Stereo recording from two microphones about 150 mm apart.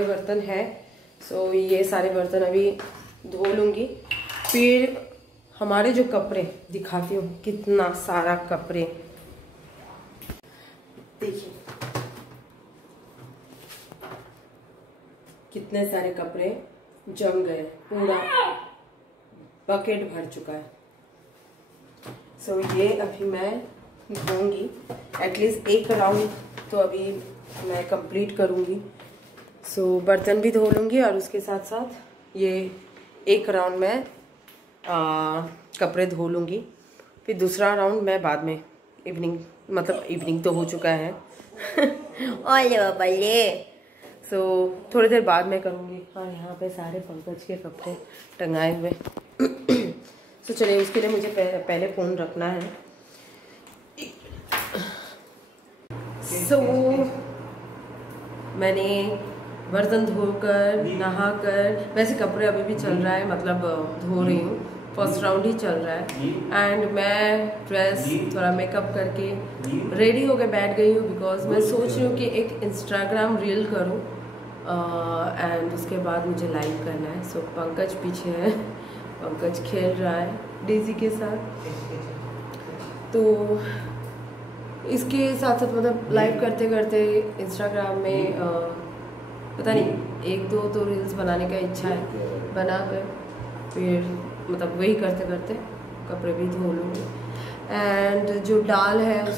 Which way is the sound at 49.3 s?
5° left (ahead or behind).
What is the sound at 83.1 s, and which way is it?
A woman's voice, centre (ahead or behind).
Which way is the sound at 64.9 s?
5° left (ahead or behind).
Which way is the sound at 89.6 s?
5° left (ahead or behind).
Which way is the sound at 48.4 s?
5° left (ahead or behind).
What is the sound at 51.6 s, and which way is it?
A woman's voice, 10° left (ahead or behind).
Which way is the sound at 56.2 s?
Centre (ahead or behind).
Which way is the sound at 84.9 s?
Centre (ahead or behind).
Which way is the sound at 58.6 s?
5° left (ahead or behind).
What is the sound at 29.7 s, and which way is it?
Speech, 10° left (ahead or behind).